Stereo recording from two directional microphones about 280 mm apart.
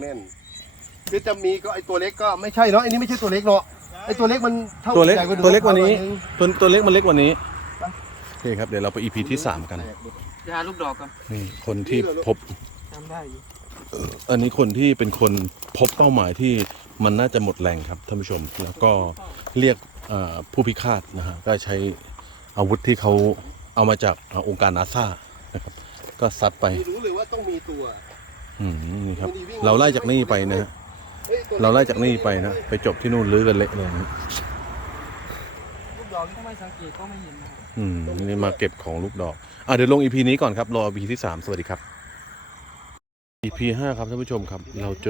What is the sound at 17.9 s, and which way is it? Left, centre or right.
Speech, right.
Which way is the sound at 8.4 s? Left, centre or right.
Centre.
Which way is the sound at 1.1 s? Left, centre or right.
Centre.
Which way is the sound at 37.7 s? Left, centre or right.
Centre.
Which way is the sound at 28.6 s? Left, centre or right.
Centre.